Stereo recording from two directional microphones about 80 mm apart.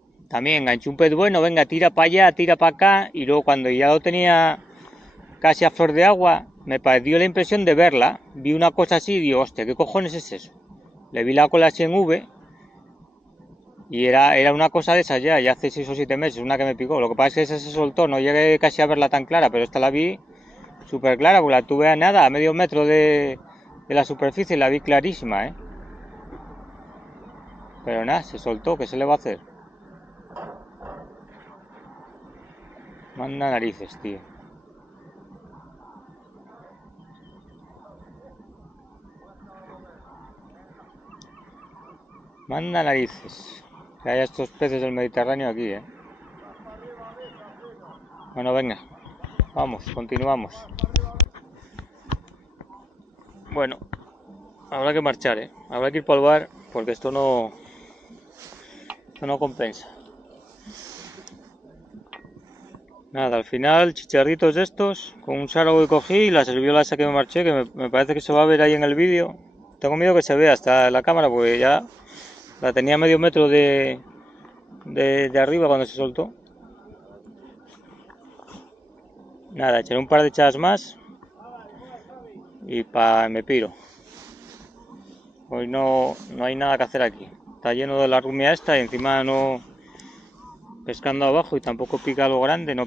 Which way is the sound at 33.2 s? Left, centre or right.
Centre.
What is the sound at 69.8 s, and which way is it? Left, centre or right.
Speech, centre.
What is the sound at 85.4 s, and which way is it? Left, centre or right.
Speech, centre.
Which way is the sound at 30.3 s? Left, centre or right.
Right.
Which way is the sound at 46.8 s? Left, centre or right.
Right.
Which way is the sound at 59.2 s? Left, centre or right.
Centre.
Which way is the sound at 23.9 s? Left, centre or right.
Centre.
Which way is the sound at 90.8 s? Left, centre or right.
Centre.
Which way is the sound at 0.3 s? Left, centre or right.
Centre.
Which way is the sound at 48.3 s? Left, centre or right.
Centre.